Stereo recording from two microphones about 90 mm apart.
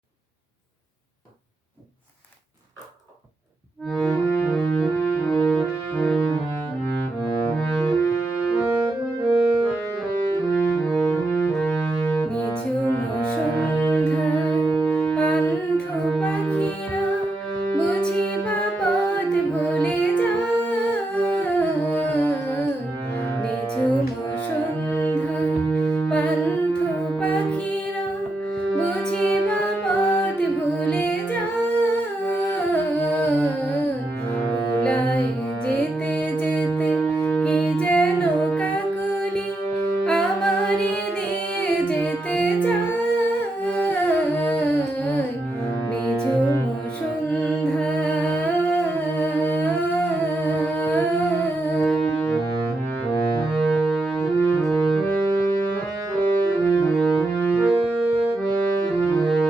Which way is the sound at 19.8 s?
15° left (ahead or behind).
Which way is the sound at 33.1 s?
15° left (ahead or behind).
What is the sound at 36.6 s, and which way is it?
Music, 15° left (ahead or behind).